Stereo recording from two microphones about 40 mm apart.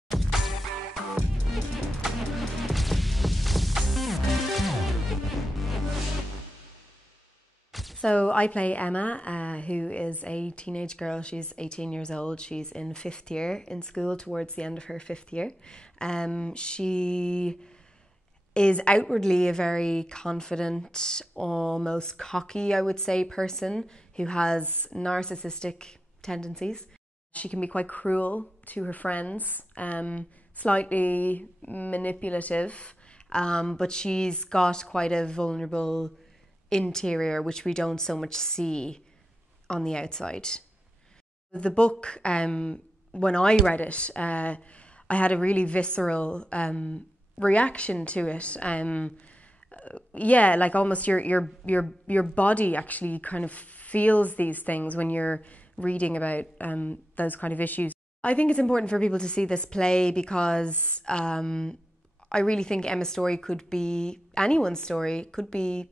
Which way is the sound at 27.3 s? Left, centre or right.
Left.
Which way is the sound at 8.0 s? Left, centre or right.
Left.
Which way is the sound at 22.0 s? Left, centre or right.
Centre.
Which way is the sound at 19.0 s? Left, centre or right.
Centre.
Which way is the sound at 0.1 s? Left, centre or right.
Centre.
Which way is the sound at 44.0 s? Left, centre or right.
Left.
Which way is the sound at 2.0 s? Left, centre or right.
Centre.